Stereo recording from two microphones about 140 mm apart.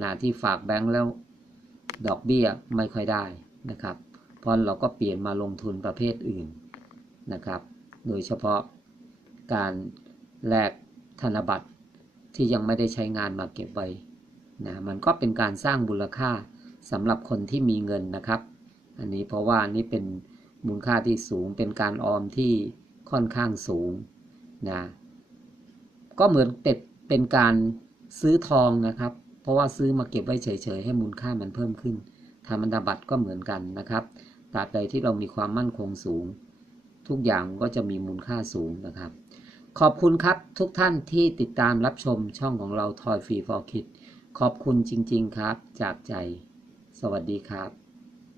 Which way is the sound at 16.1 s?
20° right (ahead or behind).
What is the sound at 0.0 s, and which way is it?
Speech, 20° right (ahead or behind).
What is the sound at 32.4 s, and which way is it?
Speech, 15° right (ahead or behind).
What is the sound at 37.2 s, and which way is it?
Speech, 15° right (ahead or behind).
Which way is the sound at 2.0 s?
20° right (ahead or behind).